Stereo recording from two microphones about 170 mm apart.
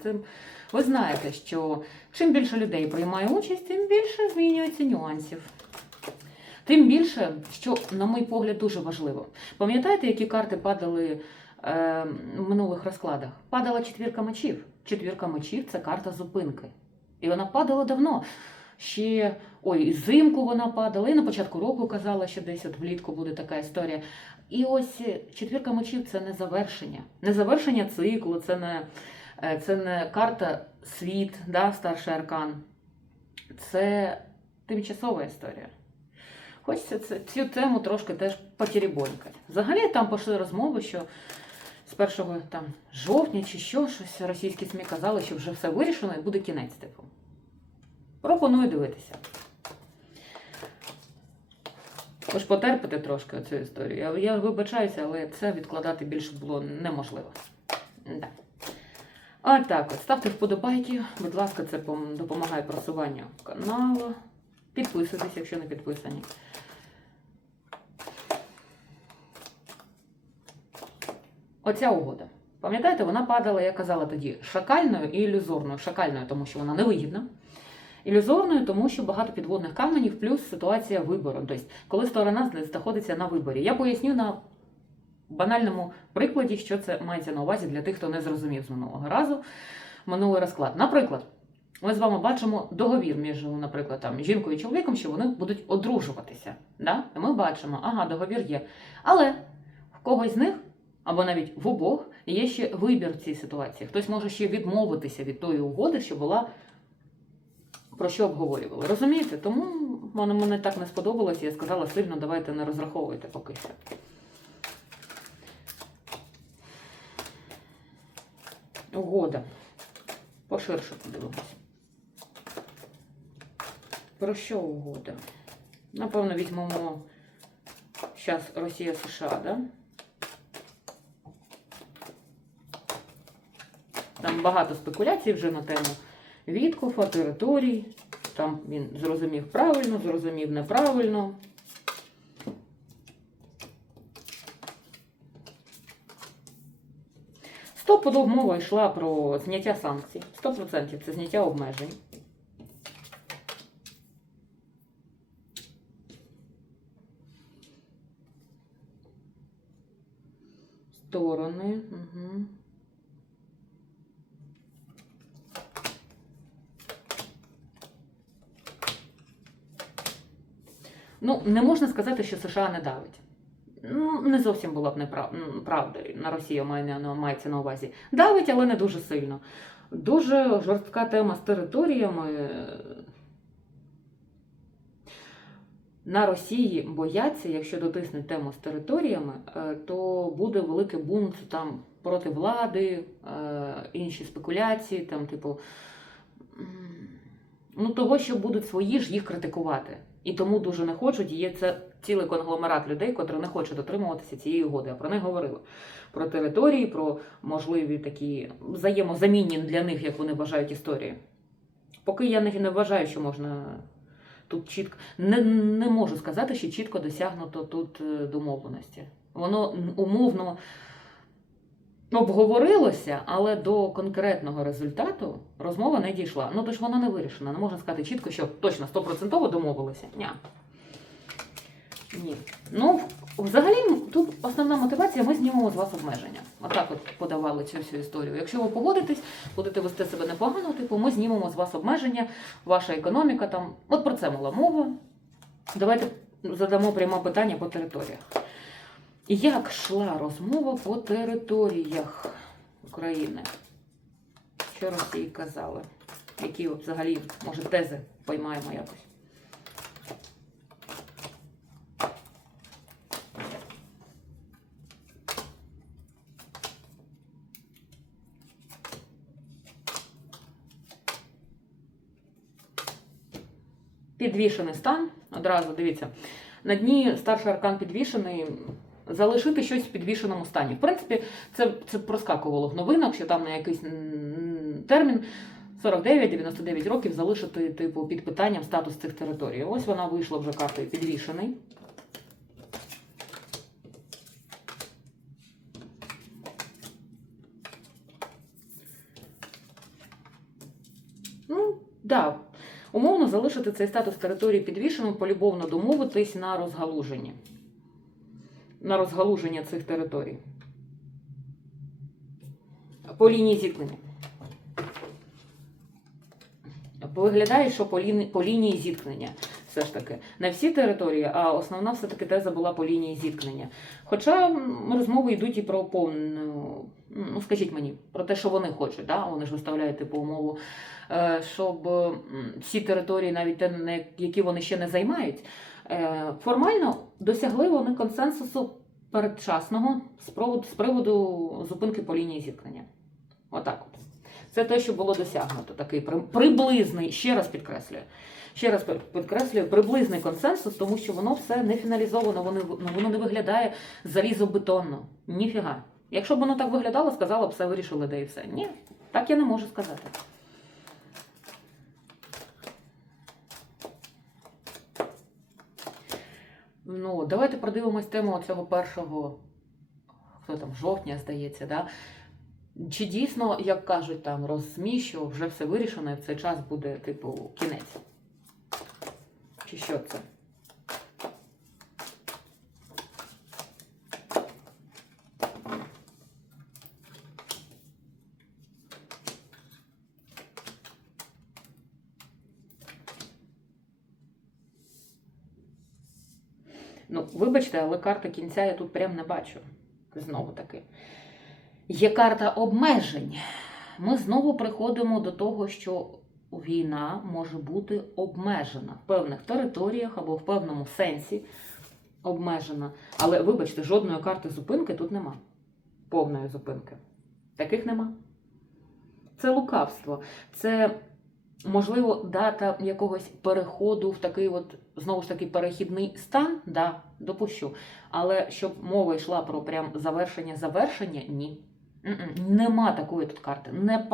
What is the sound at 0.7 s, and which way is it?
Speech, 10° left (ahead or behind).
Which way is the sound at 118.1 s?
10° left (ahead or behind).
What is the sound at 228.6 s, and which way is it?
Speech, centre (ahead or behind).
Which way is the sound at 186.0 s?
5° left (ahead or behind).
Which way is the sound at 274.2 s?
5° left (ahead or behind).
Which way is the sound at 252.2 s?
15° left (ahead or behind).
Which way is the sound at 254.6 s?
15° left (ahead or behind).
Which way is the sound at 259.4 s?
15° left (ahead or behind).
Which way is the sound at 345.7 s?
5° left (ahead or behind).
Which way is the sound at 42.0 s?
5° left (ahead or behind).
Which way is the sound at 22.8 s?
5° left (ahead or behind).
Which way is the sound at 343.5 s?
10° left (ahead or behind).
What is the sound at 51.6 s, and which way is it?
Speech, 15° left (ahead or behind).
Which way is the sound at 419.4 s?
10° left (ahead or behind).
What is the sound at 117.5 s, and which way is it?
Music, 15° left (ahead or behind).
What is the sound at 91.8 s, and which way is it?
Speech, 5° left (ahead or behind).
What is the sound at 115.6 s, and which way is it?
Typewriter, 10° left (ahead or behind).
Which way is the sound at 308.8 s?
10° left (ahead or behind).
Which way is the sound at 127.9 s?
5° left (ahead or behind).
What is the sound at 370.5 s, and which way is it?
A woman's voice, 5° left (ahead or behind).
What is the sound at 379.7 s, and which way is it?
Speech, 10° left (ahead or behind).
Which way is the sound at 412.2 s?
10° left (ahead or behind).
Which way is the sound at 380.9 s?
15° left (ahead or behind).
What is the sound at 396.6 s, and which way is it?
Speech, 5° left (ahead or behind).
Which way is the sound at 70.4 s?
10° left (ahead or behind).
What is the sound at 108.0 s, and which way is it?
Speech, 10° left (ahead or behind).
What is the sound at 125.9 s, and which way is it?
Speech, 5° left (ahead or behind).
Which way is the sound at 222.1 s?
Centre (ahead or behind).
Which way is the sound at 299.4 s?
10° left (ahead or behind).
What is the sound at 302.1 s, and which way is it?
A woman's voice, 5° left (ahead or behind).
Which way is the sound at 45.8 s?
5° left (ahead or behind).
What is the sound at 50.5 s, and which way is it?
Typewriter, 15° left (ahead or behind).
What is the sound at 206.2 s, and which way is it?
Speech, 10° left (ahead or behind).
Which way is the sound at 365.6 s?
15° left (ahead or behind).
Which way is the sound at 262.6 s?
15° left (ahead or behind).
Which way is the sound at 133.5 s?
15° left (ahead or behind).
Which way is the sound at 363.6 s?
15° left (ahead or behind).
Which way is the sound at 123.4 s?
10° left (ahead or behind).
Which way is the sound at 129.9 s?
10° left (ahead or behind).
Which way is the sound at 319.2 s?
20° left (ahead or behind).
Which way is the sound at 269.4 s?
15° left (ahead or behind).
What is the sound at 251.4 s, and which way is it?
Speech, 5° left (ahead or behind).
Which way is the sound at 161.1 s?
10° left (ahead or behind).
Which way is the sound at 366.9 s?
5° left (ahead or behind).